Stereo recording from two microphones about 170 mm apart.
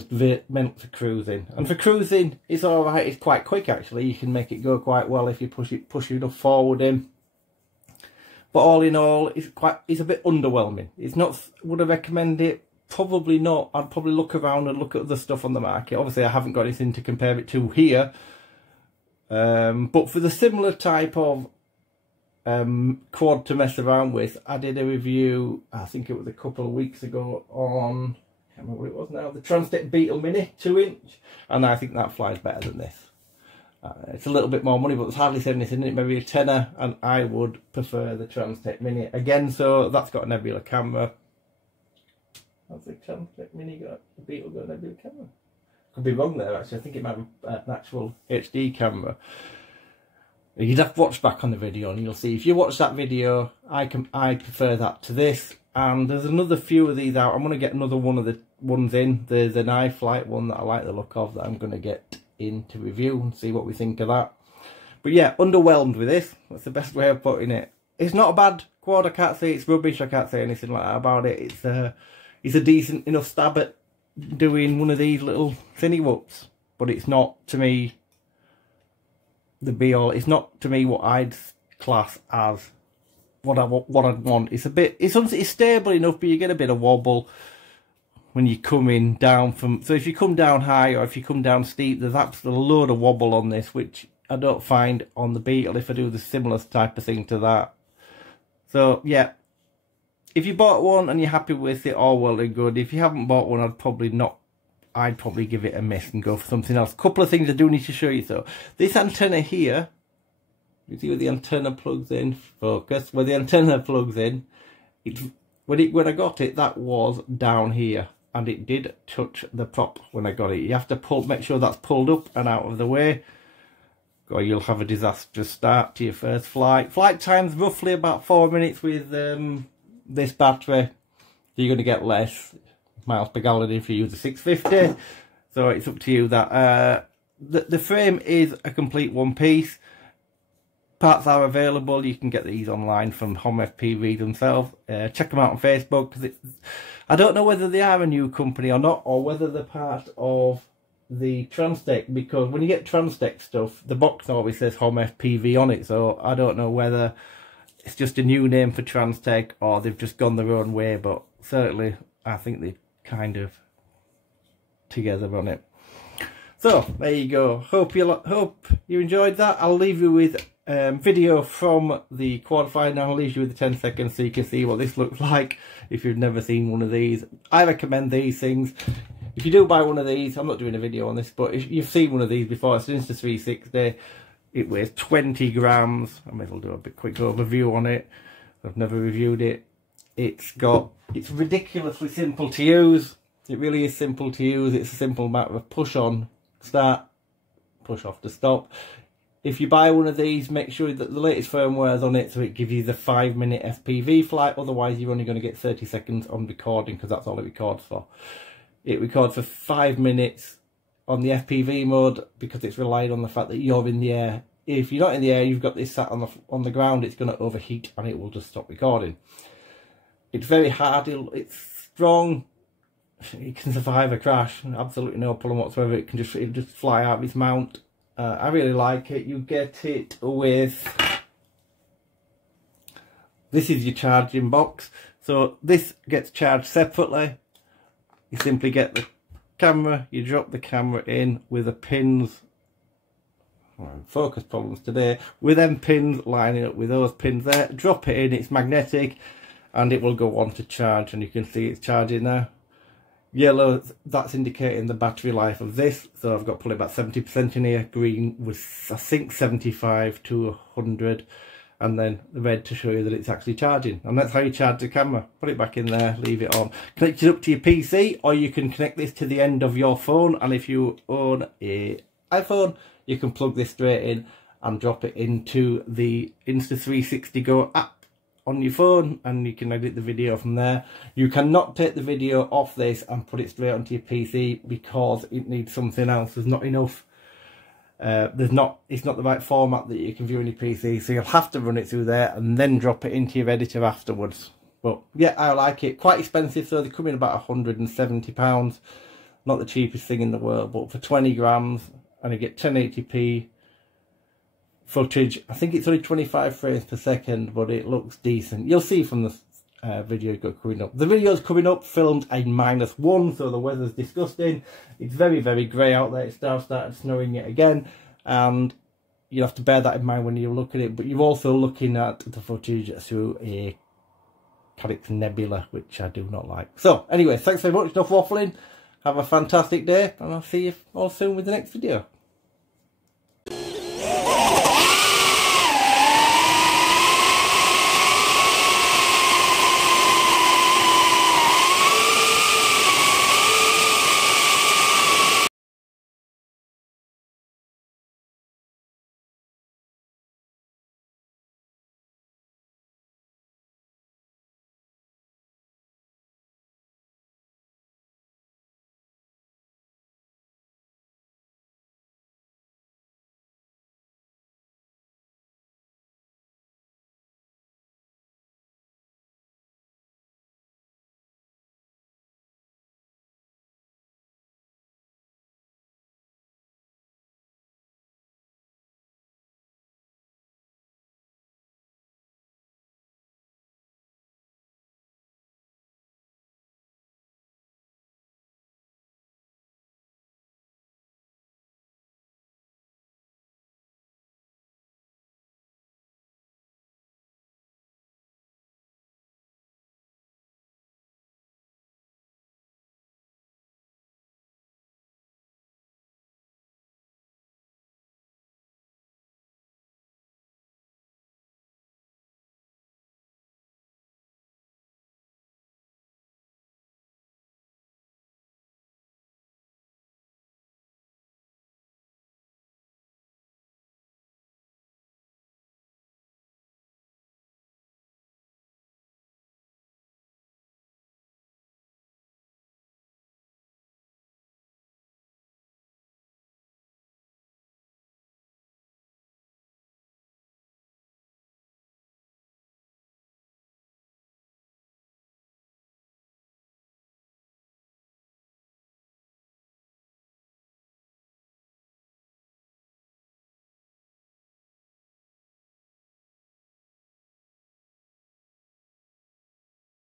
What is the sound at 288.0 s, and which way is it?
Speech, 45° left (ahead or behind).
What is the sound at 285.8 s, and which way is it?
Speech, 55° left (ahead or behind).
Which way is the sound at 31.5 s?
45° left (ahead or behind).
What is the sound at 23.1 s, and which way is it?
Speech, 40° left (ahead or behind).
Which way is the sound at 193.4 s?
40° left (ahead or behind).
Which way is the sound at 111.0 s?
40° left (ahead or behind).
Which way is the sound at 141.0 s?
50° left (ahead or behind).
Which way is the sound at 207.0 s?
40° left (ahead or behind).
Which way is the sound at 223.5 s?
40° left (ahead or behind).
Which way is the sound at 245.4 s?
50° left (ahead or behind).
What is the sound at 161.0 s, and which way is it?
Speech, 55° left (ahead or behind).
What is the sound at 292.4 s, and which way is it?
Speech, centre (ahead or behind).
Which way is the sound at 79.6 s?
50° left (ahead or behind).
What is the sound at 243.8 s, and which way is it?
Speech, 35° left (ahead or behind).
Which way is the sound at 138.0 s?
50° left (ahead or behind).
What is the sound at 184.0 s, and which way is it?
Speech, 55° left (ahead or behind).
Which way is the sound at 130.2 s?
40° left (ahead or behind).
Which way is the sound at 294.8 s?
40° left (ahead or behind).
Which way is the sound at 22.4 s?
40° left (ahead or behind).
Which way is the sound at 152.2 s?
35° left (ahead or behind).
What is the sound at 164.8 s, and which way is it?
Speech, 50° left (ahead or behind).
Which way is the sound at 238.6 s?
50° left (ahead or behind).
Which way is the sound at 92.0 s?
50° left (ahead or behind).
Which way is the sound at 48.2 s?
40° left (ahead or behind).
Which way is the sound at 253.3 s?
45° left (ahead or behind).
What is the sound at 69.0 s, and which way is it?
Speech, 45° left (ahead or behind).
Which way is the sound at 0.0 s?
35° left (ahead or behind).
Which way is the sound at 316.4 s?
25° left (ahead or behind).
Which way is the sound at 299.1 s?
35° left (ahead or behind).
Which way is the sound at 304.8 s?
40° left (ahead or behind).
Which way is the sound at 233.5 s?
40° left (ahead or behind).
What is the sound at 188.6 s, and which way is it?
Speech, 45° left (ahead or behind).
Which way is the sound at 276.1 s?
55° left (ahead or behind).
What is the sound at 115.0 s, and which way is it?
Speech, 40° left (ahead or behind).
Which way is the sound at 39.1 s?
30° left (ahead or behind).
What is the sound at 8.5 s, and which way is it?
Speech, 40° left (ahead or behind).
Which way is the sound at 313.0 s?
20° left (ahead or behind).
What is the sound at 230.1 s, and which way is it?
Dishes, 25° left (ahead or behind).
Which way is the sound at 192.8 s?
25° left (ahead or behind).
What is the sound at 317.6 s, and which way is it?
Speech, 40° left (ahead or behind).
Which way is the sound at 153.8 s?
50° left (ahead or behind).